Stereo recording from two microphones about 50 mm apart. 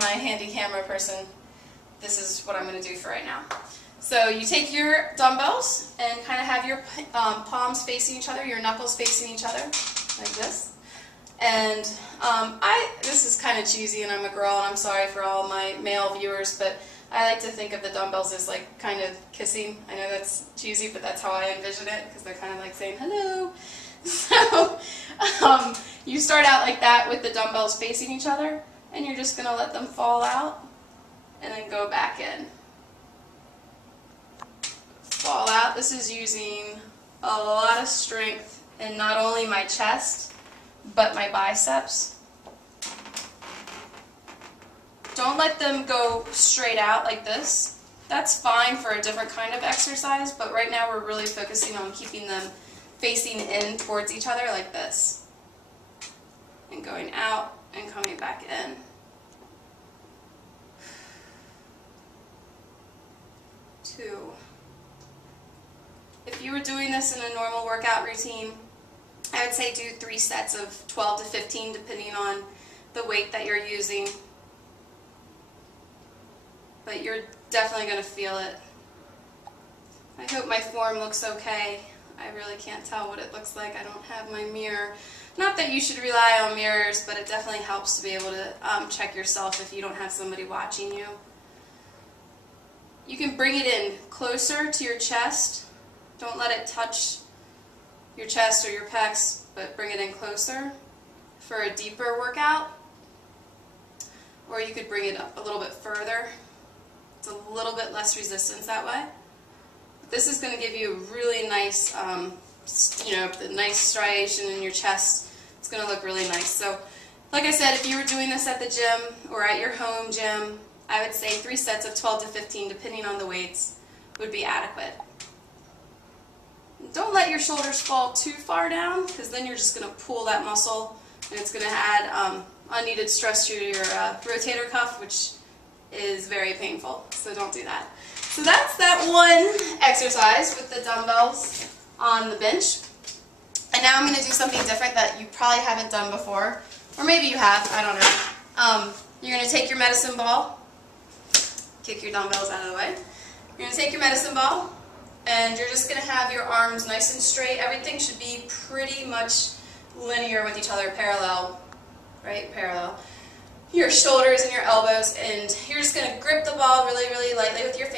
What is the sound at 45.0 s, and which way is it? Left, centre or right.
A woman's voice, centre.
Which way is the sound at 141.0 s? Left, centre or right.
Right.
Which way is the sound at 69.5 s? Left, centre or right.
Centre.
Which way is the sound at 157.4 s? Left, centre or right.
Centre.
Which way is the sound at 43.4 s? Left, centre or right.
Centre.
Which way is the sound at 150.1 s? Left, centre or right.
Centre.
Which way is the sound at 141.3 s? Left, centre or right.
Centre.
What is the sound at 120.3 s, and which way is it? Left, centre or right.
Speech, centre.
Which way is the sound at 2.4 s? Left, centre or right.
Centre.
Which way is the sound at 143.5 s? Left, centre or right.
Centre.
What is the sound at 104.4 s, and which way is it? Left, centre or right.
A woman's voice, centre.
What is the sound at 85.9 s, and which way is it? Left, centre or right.
A woman's voice, centre.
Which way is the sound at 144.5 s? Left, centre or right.
Centre.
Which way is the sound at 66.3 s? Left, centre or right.
Centre.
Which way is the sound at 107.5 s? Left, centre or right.
Centre.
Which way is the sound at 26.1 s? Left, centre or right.
Centre.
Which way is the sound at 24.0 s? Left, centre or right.
Centre.